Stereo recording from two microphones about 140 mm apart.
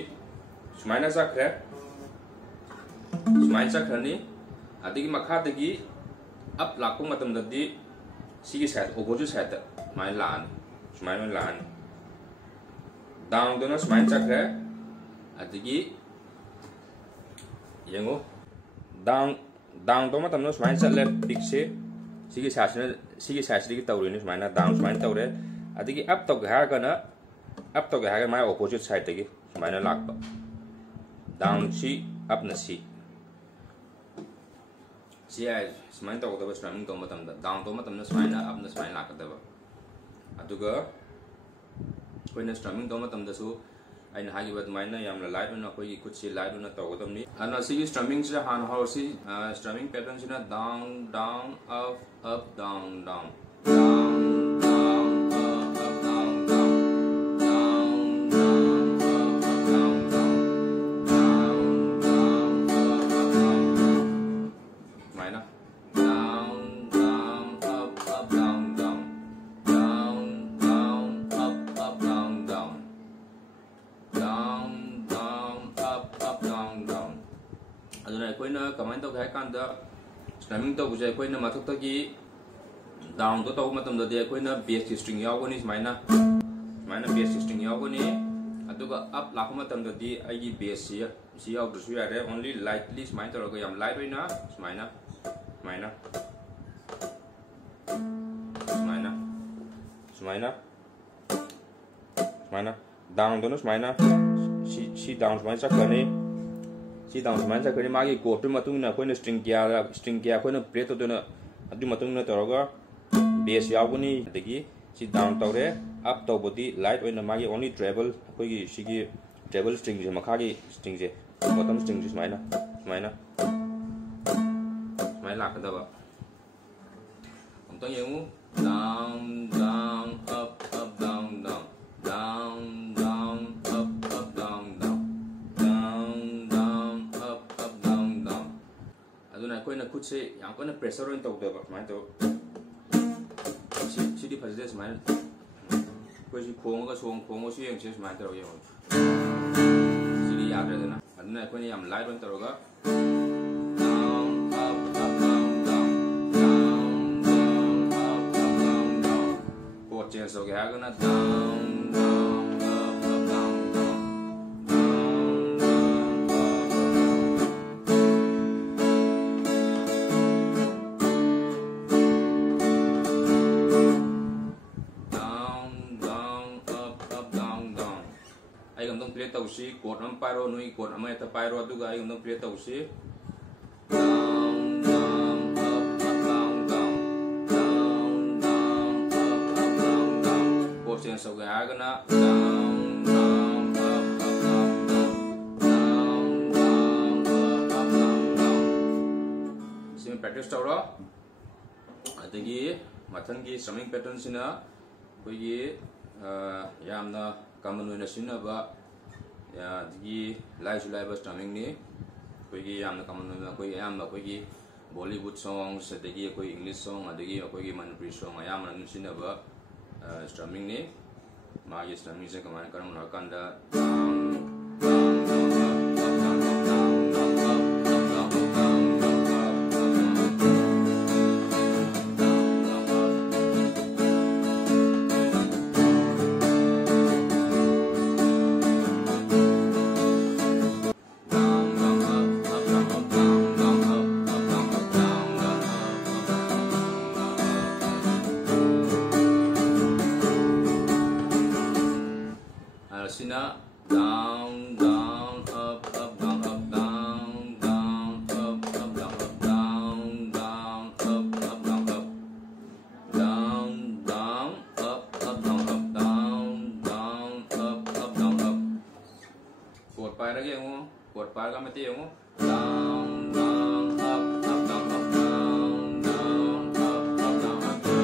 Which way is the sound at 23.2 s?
10° right (ahead or behind).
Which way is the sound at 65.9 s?
Centre (ahead or behind).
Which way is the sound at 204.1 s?
Centre (ahead or behind).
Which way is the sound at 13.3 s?
Centre (ahead or behind).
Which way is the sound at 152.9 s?
Centre (ahead or behind).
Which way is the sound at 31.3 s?
10° right (ahead or behind).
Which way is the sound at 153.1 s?
10° left (ahead or behind).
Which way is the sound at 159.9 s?
5° right (ahead or behind).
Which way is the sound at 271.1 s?
Centre (ahead or behind).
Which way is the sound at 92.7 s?
Centre (ahead or behind).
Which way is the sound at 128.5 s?
Centre (ahead or behind).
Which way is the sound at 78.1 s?
Centre (ahead or behind).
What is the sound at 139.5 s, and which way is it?
Speech, centre (ahead or behind).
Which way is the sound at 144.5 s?
Centre (ahead or behind).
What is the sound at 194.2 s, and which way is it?
Music, centre (ahead or behind).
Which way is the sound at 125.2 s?
10° right (ahead or behind).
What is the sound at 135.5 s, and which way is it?
Music, centre (ahead or behind).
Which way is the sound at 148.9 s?
5° left (ahead or behind).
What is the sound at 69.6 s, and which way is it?
Music, centre (ahead or behind).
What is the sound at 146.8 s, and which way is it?
Speech, centre (ahead or behind).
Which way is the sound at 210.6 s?
Centre (ahead or behind).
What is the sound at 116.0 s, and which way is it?
A man's voice, 5° right (ahead or behind).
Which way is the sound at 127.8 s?
Centre (ahead or behind).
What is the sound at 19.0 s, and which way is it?
Speech, 5° right (ahead or behind).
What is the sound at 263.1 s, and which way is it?
Mantra, centre (ahead or behind).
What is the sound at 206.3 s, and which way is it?
Speech, centre (ahead or behind).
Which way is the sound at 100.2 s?
10° right (ahead or behind).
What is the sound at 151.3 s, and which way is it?
Speech, centre (ahead or behind).